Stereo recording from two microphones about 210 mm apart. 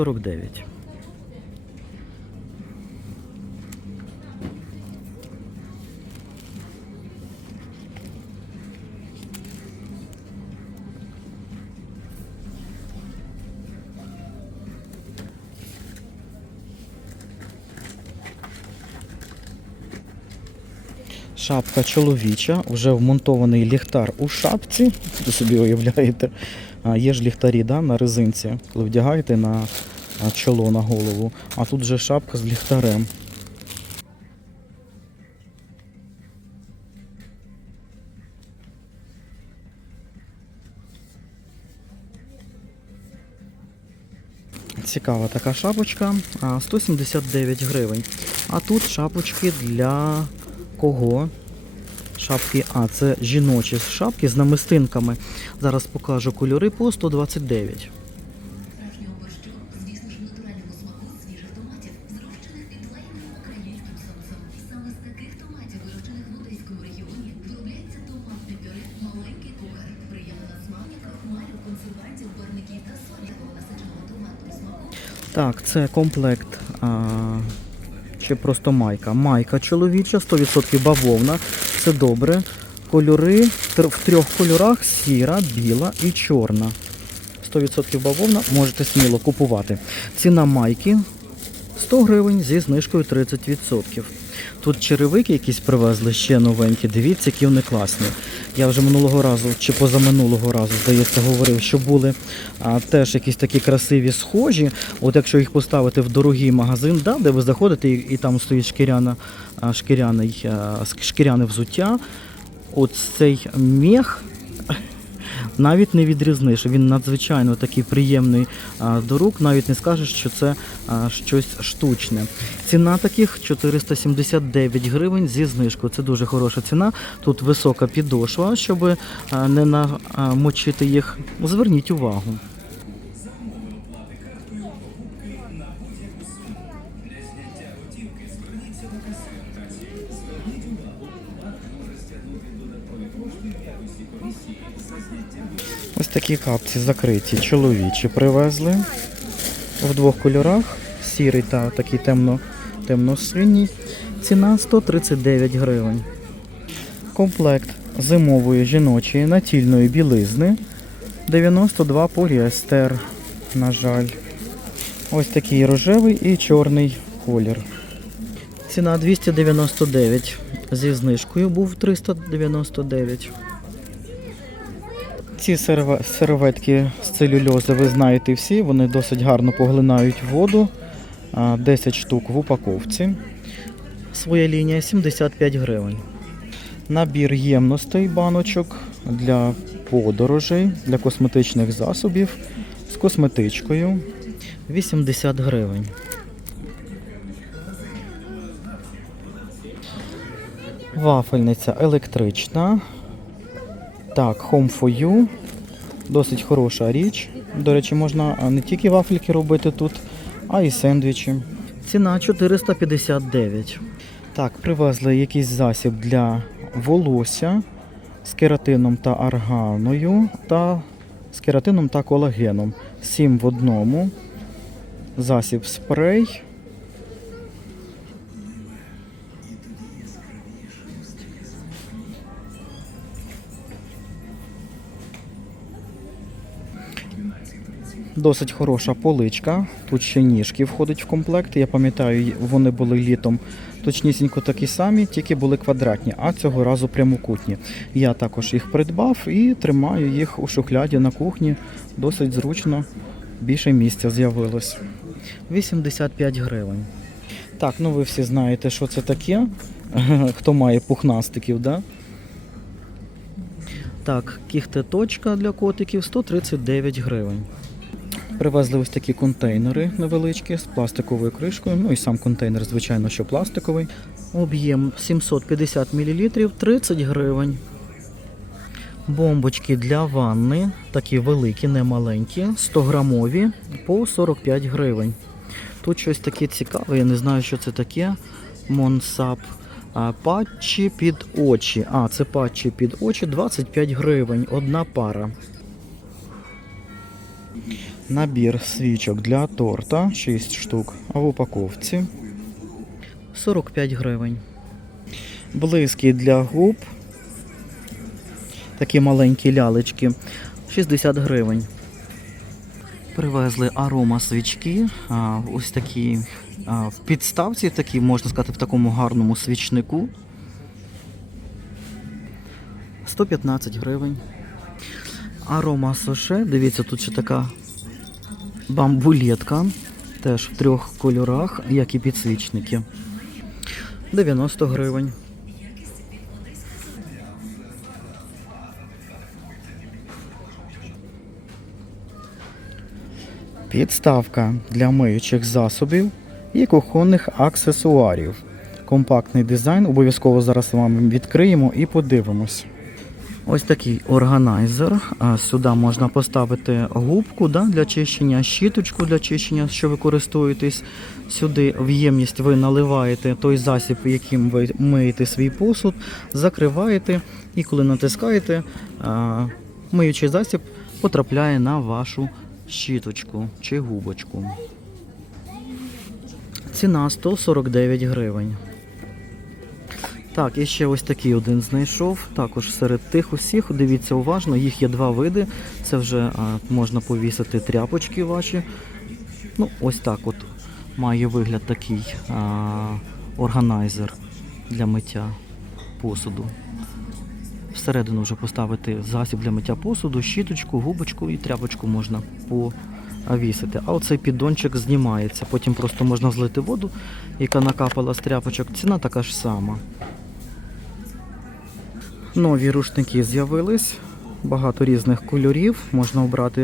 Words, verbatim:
сорок дев'ять. Шапка чоловіча, вже вмонтований ліхтар у шапці, ви собі уявляєте. Є ж ліхтарі, да, на резинці, коли вдягаєте на чоло, на голову, а тут вже шапка з ліхтарем. Цікава така шапочка, сто сімдесят дев'ять гривень. А тут шапочки для кого? Шапки, а це жіночі шапки з намистинками. Зараз покажу кольори по сто двадцять дев'ять. Так, це комплект, а, чи просто майка. Майка чоловіча, сто відсотків бавовна, це добре. Кольори в трьох кольорах: сіра, біла і чорна. сто відсотків бавовна, можете сміло купувати. Ціна майки сто гривень зі знижкою тридцять відсотків. Тут черевики якісь привезли, ще новенькі, дивіться, які вони класні. Я вже минулого разу, чи позаминулого разу, здається, говорив, що були а, теж якісь такі красиві схожі. От якщо їх поставити в дорогий магазин, да, де ви заходите і, і там стоїть шкіряна, а, шкіряний, а, шкіряне взуття, от цей мех навіть не відрізниш. Він надзвичайно такий приємний а, до рук, навіть не скажеш, що це а, щось штучне. Ціна таких чотириста сімдесят дев'ять гривень зі знижкою. Це дуже хороша ціна. Тут висока підошва, щоб а, не намочити їх. Зверніть увагу. Ось такі капці закриті, чоловічі привезли в двох кольорах, сірий та такий темно, темно-синій. Ціна сто тридцять дев'ять гривень. Комплект зимової жіночої натільної білизни, дев'яносто два поліестер, на жаль. Ось такий рожевий і чорний колір. Ціна двісті дев'яносто дев'ять, зі знижкою був триста дев'яносто дев'ять. Ці серветки з целюльози ви знаєте всі, вони досить гарно поглинають воду. десять штук в упаковці. Своя лінія сімдесят п'ять гривень. Набір ємностей баночок для подорожей, для косметичних засобів з косметичкою вісімдесят гривень. Вафельниця електрична. Так, Home for You. Досить хороша річ. До речі, можна не тільки вафельки робити тут, а й сендвічі. Ціна чотириста п'ятдесят дев'ять. Так, привезли якийсь засіб для волосся з кератином та арганою та з кератином та колагеном. сім в одному. Засіб спрей. Досить хороша поличка. Тут ще ніжки входять в комплект. Я пам'ятаю, вони були літом точнісінько такі самі, тільки були квадратні, а цього разу прямокутні. Я також їх придбав і тримаю їх у шухляді на кухні. Досить зручно, більше місця з'явилось. вісімдесят п'ять гривень. Так, ну ви всі знаєте, що це таке. Хто має пухнастиків, да? Так, кіхтеточка для котиків сто тридцять дев'ять гривень. Привезли ось такі контейнери невеличкі з пластиковою кришкою. Ну і сам контейнер, звичайно, що пластиковий. Об'єм сімсот п'ятдесят мілілітрів, тридцять гривень. Бомбочки для ванни, такі великі, не маленькі, сто грамові, по сорок п'ять гривень. Тут щось таке цікаве, я не знаю, що це таке. Монсап. А, патчі під очі. А, це патчі під очі, двадцять п'ять гривень, одна пара. Набір свічок для торта, шість штук, а в упаковці сорок п'ять гривень. Блиски для губ, такі маленькі лялечки, шістдесят гривень. Привезли арома свічки, ось такі в підставці, такі, можна сказати, в такому гарному свічнику. сто п'ятнадцять гривень. Арома соше, дивіться, тут ще така бамбулетка, теж в трьох кольорах, як і підсвічники. дев'яносто гривень. Підставка для миючих засобів і кухонних аксесуарів. Компактний дизайн, обов'язково зараз вам відкриємо і подивимось. Ось такий органайзер. Сюди можна поставити губку, да, для чищення, щіточку для чищення, що ви користуєтесь. Сюди в ємність ви наливаєте той засіб, яким ви миєте свій посуд, закриваєте і коли натискаєте, миючий засіб потрапляє на вашу щіточку чи губочку. Ціна сто сорок дев'ять гривень. Так, і ще ось такий один знайшов, також серед тих усіх, дивіться уважно, їх є два види, це вже а, можна повісити тряпочки ваші. Ну, ось так от має вигляд такий а, органайзер для миття посуду. Всередину вже поставити засіб для миття посуду, щіточку, губочку і тряпочку можна повісити. А оцей піддончик знімається, потім просто можна злити воду, яка накапала з тряпочок, ціна така ж сама. Нові рушники з'явились, багато різних кольорів, можна обрати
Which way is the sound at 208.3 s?
Centre (ahead or behind).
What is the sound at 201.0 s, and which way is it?
Speech, 5° left (ahead or behind).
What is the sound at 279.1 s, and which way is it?
Speech, 5° left (ahead or behind).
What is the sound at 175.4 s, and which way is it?
Speech, centre (ahead or behind).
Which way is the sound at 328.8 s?
5° left (ahead or behind).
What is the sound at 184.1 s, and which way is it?
Speech, 5° left (ahead or behind).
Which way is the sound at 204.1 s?
5° left (ahead or behind).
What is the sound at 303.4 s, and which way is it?
Speech, 5° left (ahead or behind).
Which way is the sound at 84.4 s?
Centre (ahead or behind).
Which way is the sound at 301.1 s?
5° left (ahead or behind).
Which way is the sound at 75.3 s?
10° left (ahead or behind).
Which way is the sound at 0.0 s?
5° left (ahead or behind).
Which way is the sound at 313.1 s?
5° left (ahead or behind).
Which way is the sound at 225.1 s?
Centre (ahead or behind).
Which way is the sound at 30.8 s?
15° left (ahead or behind).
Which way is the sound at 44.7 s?
5° left (ahead or behind).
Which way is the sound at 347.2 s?
5° left (ahead or behind).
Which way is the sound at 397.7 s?
5° left (ahead or behind).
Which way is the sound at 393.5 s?
5° left (ahead or behind).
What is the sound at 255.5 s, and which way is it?
Speech, centre (ahead or behind).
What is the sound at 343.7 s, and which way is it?
Speech, 5° left (ahead or behind).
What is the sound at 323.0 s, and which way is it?
Speech, 10° left (ahead or behind).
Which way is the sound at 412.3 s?
10° left (ahead or behind).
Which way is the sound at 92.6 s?
5° left (ahead or behind).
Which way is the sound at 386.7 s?
5° left (ahead or behind).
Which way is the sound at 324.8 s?
Centre (ahead or behind).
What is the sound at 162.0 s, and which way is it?
Speech, 10° left (ahead or behind).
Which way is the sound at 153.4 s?
20° left (ahead or behind).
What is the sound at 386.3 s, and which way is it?
Speech, 5° right (ahead or behind).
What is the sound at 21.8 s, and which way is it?
Speech, centre (ahead or behind).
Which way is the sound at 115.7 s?
5° left (ahead or behind).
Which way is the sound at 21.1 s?
Centre (ahead or behind).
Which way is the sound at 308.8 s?
5° left (ahead or behind).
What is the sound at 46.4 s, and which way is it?
Speech, 5° left (ahead or behind).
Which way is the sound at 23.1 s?
Centre (ahead or behind).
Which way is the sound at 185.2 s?
Centre (ahead or behind).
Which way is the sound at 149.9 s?
10° left (ahead or behind).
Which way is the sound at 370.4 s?
Centre (ahead or behind).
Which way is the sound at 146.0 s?
5° left (ahead or behind).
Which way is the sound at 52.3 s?
5° right (ahead or behind).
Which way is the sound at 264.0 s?
5° left (ahead or behind).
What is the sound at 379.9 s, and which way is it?
Speech, 5° left (ahead or behind).